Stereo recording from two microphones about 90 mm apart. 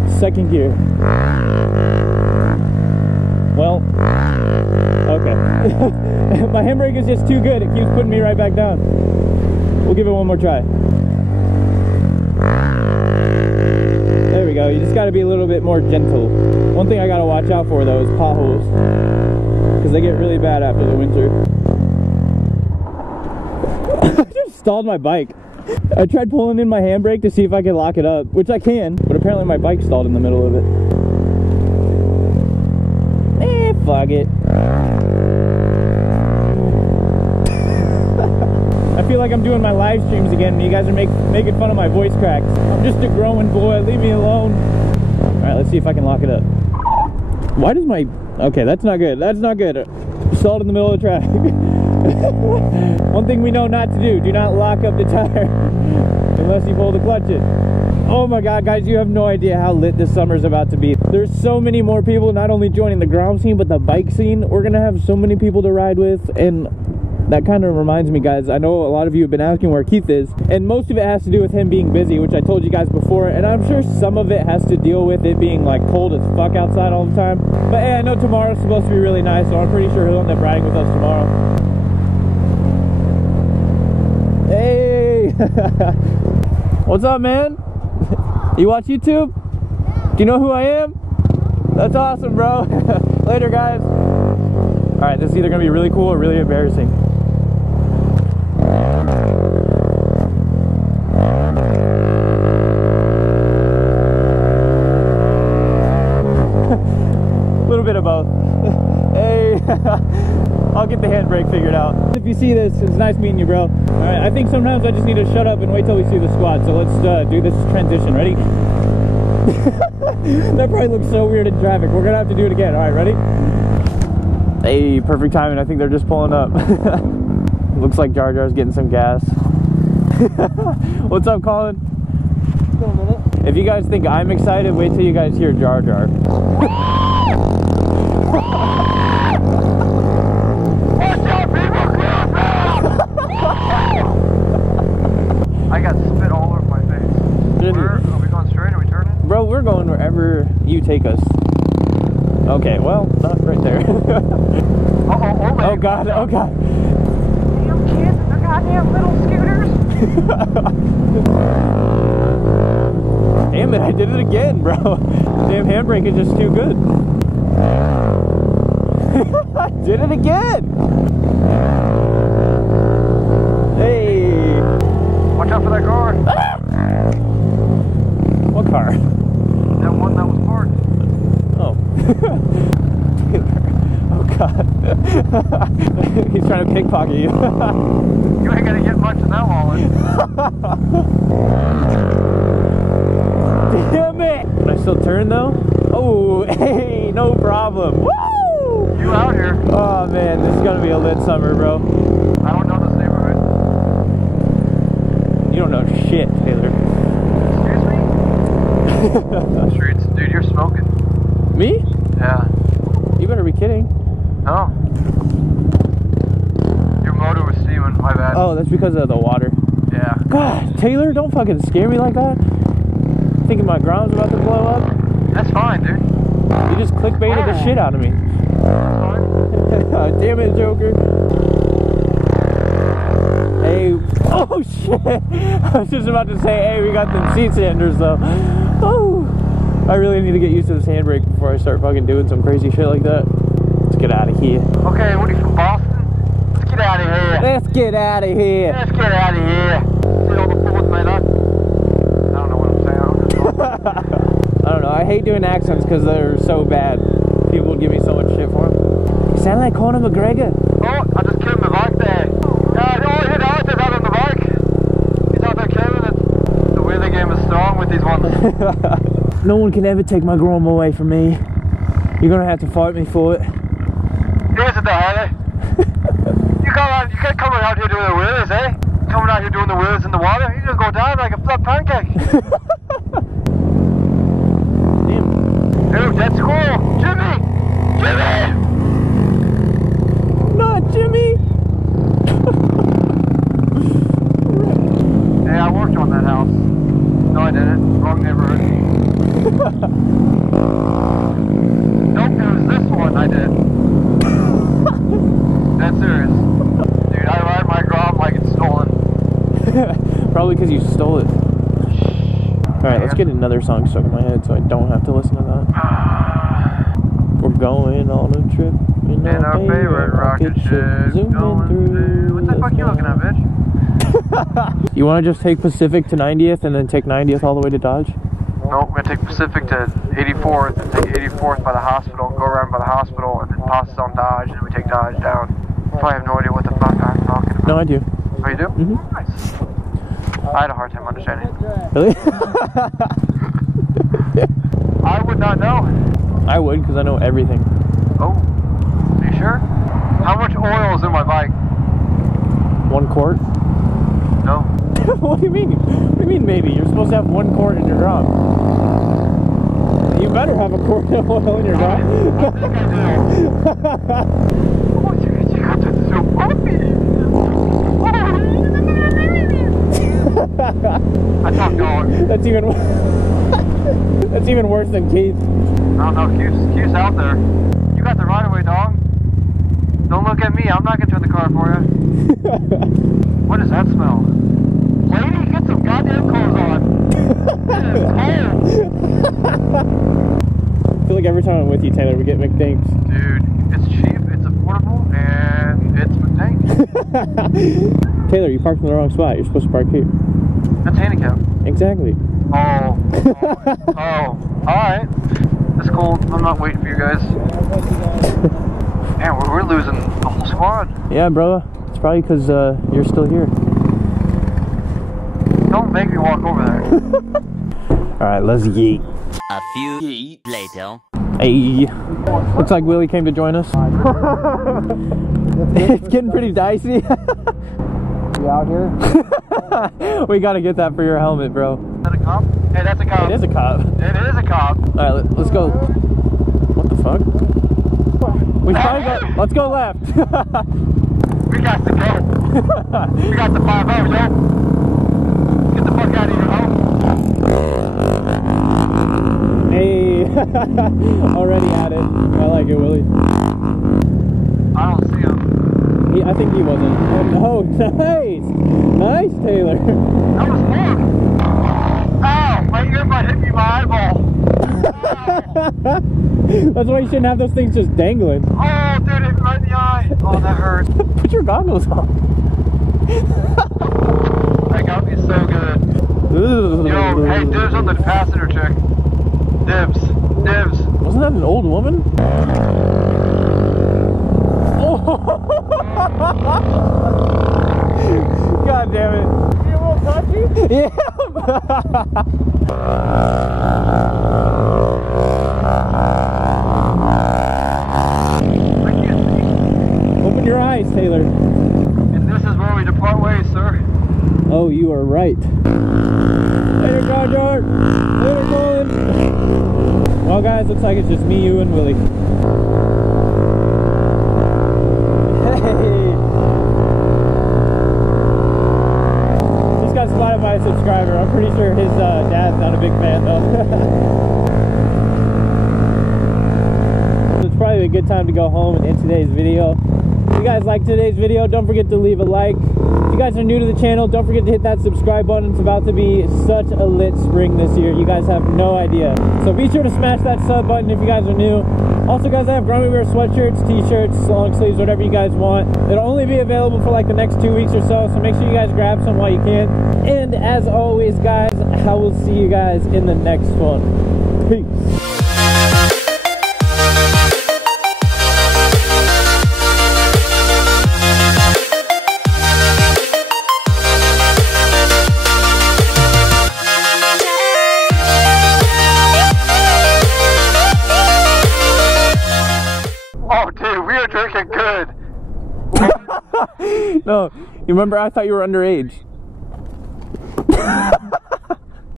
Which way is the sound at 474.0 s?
5° right (ahead or behind).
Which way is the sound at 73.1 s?
30° left (ahead or behind).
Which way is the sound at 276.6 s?
10° right (ahead or behind).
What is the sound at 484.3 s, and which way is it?
Music, 15° left (ahead or behind).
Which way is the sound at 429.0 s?
25° left (ahead or behind).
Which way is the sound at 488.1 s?
25° left (ahead or behind).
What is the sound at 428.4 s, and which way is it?
Speech, 15° left (ahead or behind).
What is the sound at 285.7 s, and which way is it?
Vehicle, 10° right (ahead or behind).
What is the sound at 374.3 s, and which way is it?
Vehicle, 25° left (ahead or behind).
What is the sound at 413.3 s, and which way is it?
Vehicle, 30° left (ahead or behind).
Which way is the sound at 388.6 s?
25° left (ahead or behind).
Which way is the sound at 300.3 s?
30° left (ahead or behind).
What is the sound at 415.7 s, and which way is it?
Vehicle, 10° right (ahead or behind).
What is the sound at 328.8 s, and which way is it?
Speech, 5° right (ahead or behind).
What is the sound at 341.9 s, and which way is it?
Speech, 25° left (ahead or behind).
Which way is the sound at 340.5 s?
5° right (ahead or behind).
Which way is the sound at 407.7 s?
30° left (ahead or behind).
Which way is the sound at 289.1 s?
30° left (ahead or behind).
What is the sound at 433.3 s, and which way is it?
Speech, 30° left (ahead or behind).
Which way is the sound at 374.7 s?
25° left (ahead or behind).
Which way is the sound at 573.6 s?
15° right (ahead or behind).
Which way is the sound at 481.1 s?
30° left (ahead or behind).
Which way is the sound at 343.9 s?
25° left (ahead or behind).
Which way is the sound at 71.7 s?
25° left (ahead or behind).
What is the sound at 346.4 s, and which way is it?
Speech, 30° left (ahead or behind).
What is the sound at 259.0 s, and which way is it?
Vehicle, 15° left (ahead or behind).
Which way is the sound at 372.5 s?
25° left (ahead or behind).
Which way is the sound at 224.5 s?
25° left (ahead or behind).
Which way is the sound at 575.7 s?
25° left (ahead or behind).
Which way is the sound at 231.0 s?
25° left (ahead or behind).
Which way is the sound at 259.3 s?
30° left (ahead or behind).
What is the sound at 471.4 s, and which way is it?
Speech, 25° left (ahead or behind).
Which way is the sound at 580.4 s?
25° left (ahead or behind).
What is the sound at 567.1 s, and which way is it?
Music, centre (ahead or behind).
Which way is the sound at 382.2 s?
25° left (ahead or behind).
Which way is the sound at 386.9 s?
30° left (ahead or behind).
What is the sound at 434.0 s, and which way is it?
Speech, 10° right (ahead or behind).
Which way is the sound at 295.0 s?
10° right (ahead or behind).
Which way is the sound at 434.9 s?
30° left (ahead or behind).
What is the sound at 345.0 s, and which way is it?
Speech, 10° right (ahead or behind).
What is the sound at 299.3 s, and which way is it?
Vehicle, 25° left (ahead or behind).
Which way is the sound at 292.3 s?
30° left (ahead or behind).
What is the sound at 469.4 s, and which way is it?
Speech, 15° right (ahead or behind).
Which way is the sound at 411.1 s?
30° left (ahead or behind).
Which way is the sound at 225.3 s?
5° right (ahead or behind).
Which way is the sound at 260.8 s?
10° right (ahead or behind).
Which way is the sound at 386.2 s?
15° right (ahead or behind).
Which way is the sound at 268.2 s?
25° left (ahead or behind).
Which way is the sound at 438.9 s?
25° left (ahead or behind).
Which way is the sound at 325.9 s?
30° left (ahead or behind).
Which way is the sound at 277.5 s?
10° right (ahead or behind).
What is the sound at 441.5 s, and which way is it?
Speech, 10° right (ahead or behind).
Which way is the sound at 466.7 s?
35° left (ahead or behind).